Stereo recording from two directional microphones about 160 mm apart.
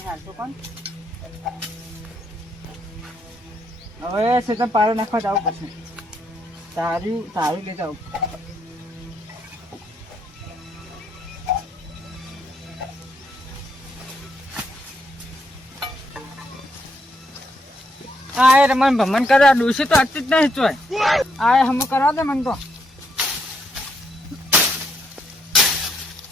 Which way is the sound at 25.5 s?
Centre (ahead or behind).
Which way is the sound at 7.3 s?
20° right (ahead or behind).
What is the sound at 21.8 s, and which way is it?
Speech, 15° left (ahead or behind).